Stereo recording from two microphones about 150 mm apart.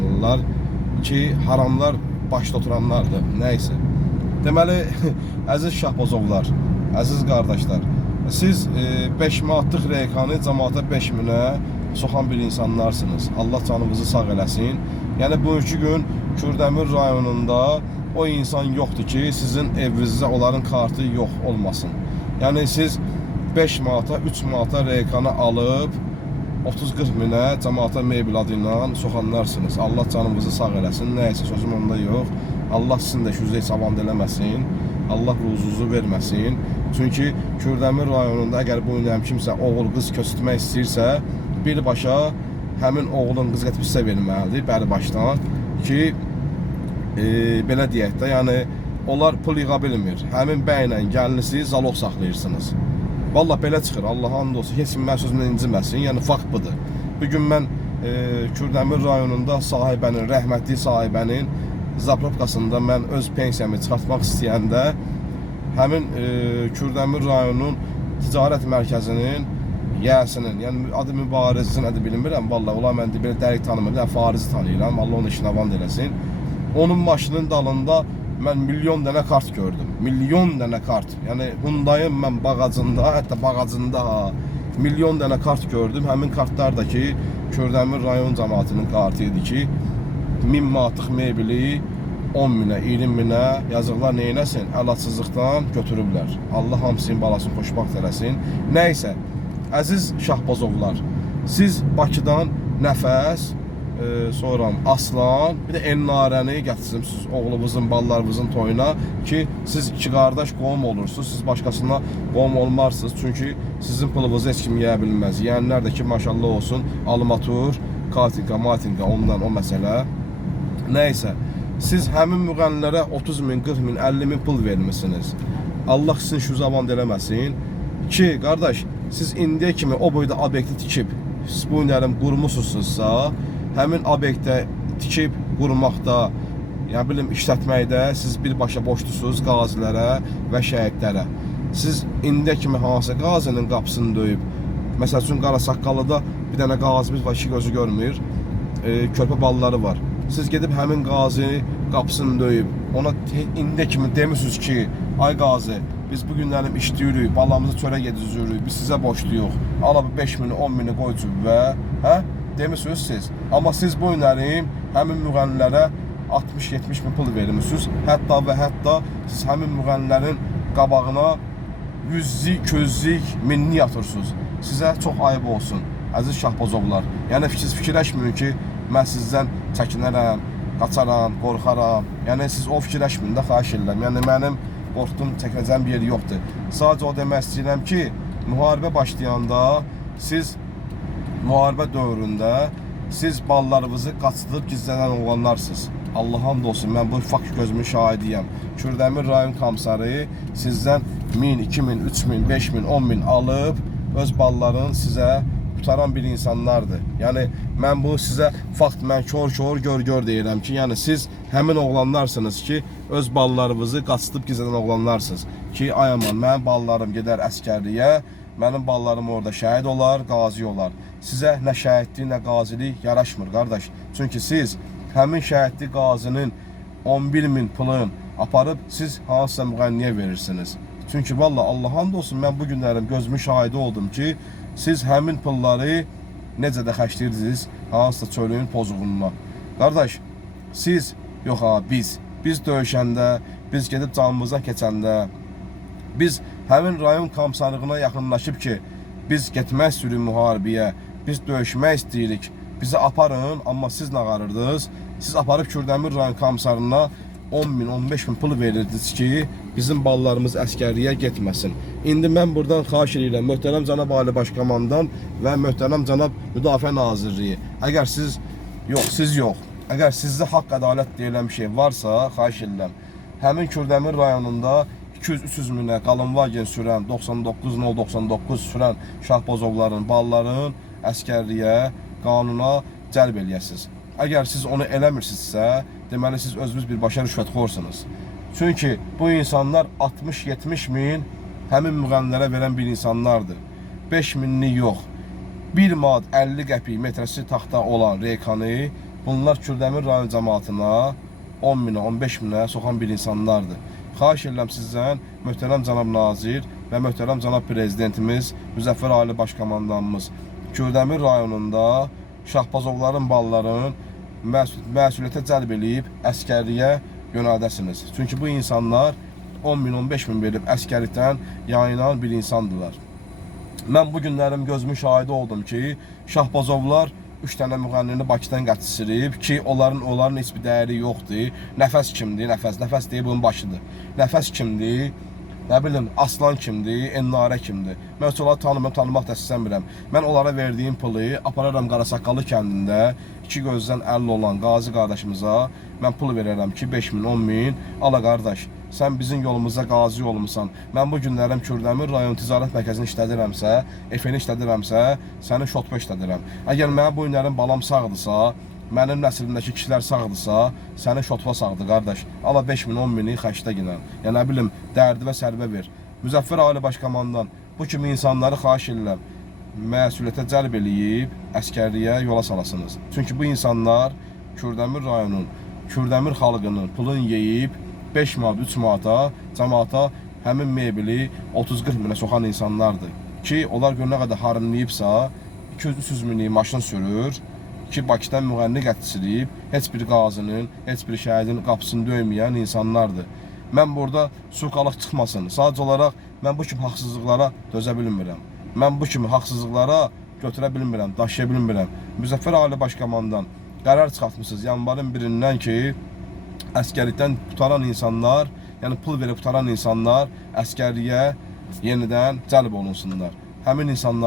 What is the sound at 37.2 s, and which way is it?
Speech, 20° right (ahead or behind).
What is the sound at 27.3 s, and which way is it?
Speech, 25° right (ahead or behind).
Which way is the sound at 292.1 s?
10° right (ahead or behind).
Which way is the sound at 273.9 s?
90° left.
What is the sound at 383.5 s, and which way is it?
A man's voice, 5° right (ahead or behind).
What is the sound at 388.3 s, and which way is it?
A man's voice, 5° right (ahead or behind).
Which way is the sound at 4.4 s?
20° right (ahead or behind).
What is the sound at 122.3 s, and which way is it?
A man's voice, 20° right (ahead or behind).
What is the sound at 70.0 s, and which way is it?
Speech, 25° right (ahead or behind).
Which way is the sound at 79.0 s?
20° right (ahead or behind).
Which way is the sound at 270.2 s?
15° right (ahead or behind).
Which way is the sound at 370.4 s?
5° right (ahead or behind).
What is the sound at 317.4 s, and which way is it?
Speech, 5° right (ahead or behind).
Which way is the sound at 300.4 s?
10° right (ahead or behind).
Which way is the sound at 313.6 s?
15° right (ahead or behind).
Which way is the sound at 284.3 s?
10° right (ahead or behind).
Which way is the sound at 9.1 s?
25° right (ahead or behind).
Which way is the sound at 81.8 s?
20° right (ahead or behind).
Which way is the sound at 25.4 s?
25° right (ahead or behind).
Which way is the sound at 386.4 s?
5° right (ahead or behind).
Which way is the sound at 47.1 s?
20° right (ahead or behind).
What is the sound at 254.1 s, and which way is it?
Speech, 15° right (ahead or behind).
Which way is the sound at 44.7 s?
20° right (ahead or behind).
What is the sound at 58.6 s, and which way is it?
Speech, 20° right (ahead or behind).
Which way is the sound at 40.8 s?
20° right (ahead or behind).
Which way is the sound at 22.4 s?
25° right (ahead or behind).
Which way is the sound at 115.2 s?
15° right (ahead or behind).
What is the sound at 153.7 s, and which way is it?
Speech, 20° right (ahead or behind).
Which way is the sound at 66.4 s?
25° right (ahead or behind).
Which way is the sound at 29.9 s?
20° right (ahead or behind).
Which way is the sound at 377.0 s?
10° right (ahead or behind).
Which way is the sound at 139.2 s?
20° right (ahead or behind).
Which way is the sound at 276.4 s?
10° right (ahead or behind).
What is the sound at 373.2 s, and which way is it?
A man's voice, 5° right (ahead or behind).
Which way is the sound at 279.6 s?
10° right (ahead or behind).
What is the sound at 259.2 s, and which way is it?
A man's voice, 15° right (ahead or behind).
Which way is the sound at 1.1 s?
25° right (ahead or behind).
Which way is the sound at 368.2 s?
10° right (ahead or behind).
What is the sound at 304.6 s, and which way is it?
Speech, 10° right (ahead or behind).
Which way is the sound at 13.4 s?
25° right (ahead or behind).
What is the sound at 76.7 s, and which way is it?
Speech, 25° right (ahead or behind).